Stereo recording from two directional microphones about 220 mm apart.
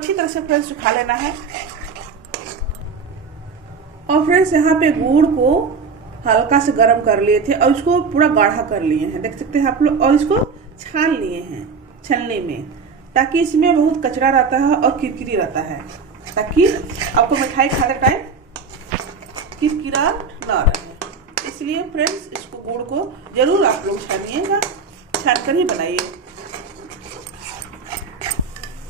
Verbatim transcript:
अच्छी तरह से फ्रेंड्स सुखा लेना है। और फ्रेंड्स यहाँ पे गुड़ को हल्का से गर्म कर लिए थे और इसको पूरा गाढ़ा कर लिए हैं, देख सकते हैं आप लोग। और इसको छान लिए हैं छलनी में, ताकि इसमें बहुत कचरा रहता है और किरकिरी रहता है, ताकि आपको मिठाई खाते टाइम किरकिरा ना रहे। इसलिए फ्रेंड्स इसको गुड़ को जरूर आप लोग छानिएगा, छान कर ही बनाइए।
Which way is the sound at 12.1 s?
35° right (ahead or behind).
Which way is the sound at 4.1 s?
30° right (ahead or behind).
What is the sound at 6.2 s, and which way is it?
A woman's voice, 35° right (ahead or behind).